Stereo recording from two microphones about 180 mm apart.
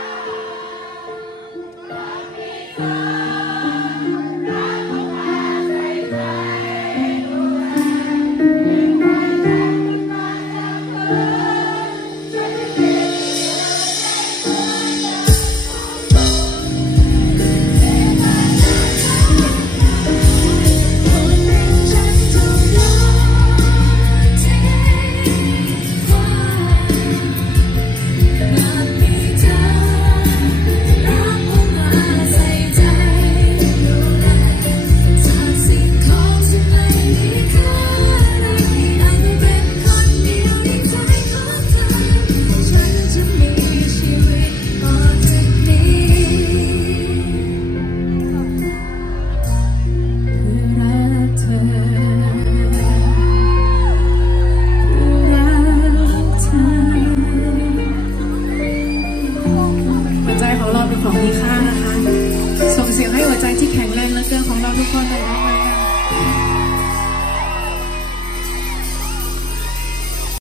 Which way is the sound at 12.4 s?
25° left (ahead or behind).